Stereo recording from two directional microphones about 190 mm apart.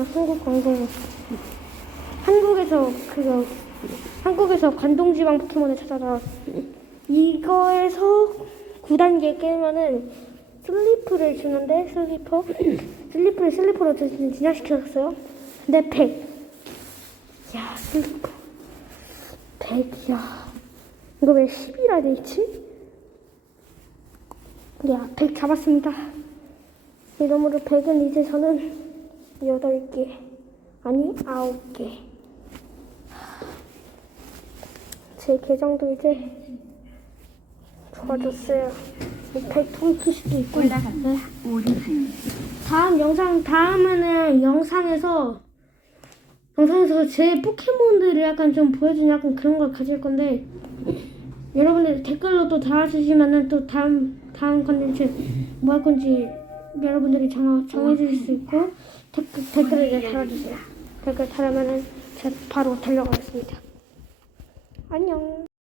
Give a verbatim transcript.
한국 방송 한국에서 그거 한국에서 관동지방 포켓몬을 찾아라. 이거에서 구 단계 깨면은 슬리프를 주는데 슬리퍼 슬리프를 슬리퍼로 진화시켰어요. 근데 백. 야 슬리퍼 백이야. 이거 왜 십이라 돼있지? 야 백 잡았습니다. 이러므로 백은 이제 저는 여덟 개 아니 아홉 개. 제 계정도 이제 좋아졌어요. 백 통키스도 있고. 다음 영상 다음에는 영상에서 영상에서 제 포켓몬들을 약간 좀 보여주는 약간 그런 걸 가질 건데, 여러분들 댓글로 또 달아주시면은 또 다음 다음 컨텐츠 뭐 할 건지 여러분들이 정하, 정해주실 수 있고, 댓글, 댓글을 이제 달아주세요. 댓글 달으면은 제가 바로 달려가겠습니다. 안녕.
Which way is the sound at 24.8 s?
20° right (ahead or behind).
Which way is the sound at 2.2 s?
10° right (ahead or behind).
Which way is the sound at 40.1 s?
20° right (ahead or behind).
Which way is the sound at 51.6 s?
25° right (ahead or behind).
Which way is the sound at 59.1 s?
15° right (ahead or behind).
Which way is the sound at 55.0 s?
35° right (ahead or behind).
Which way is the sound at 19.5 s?
20° right (ahead or behind).